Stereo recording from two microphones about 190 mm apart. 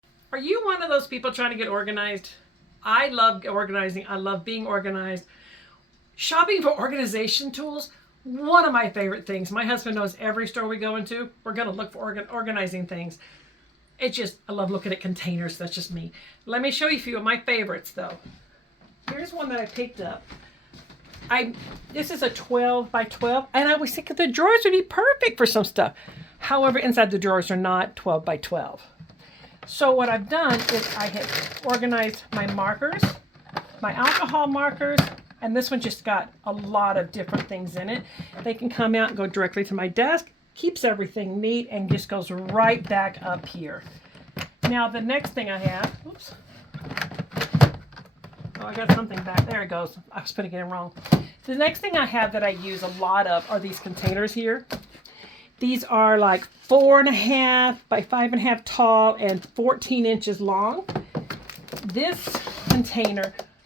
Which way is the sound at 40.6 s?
30° right (ahead or behind).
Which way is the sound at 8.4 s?
Centre (ahead or behind).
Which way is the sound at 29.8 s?
5° right (ahead or behind).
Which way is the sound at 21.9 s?
10° right (ahead or behind).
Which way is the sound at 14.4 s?
5° right (ahead or behind).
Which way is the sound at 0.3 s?
5° right (ahead or behind).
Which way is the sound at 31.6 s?
Centre (ahead or behind).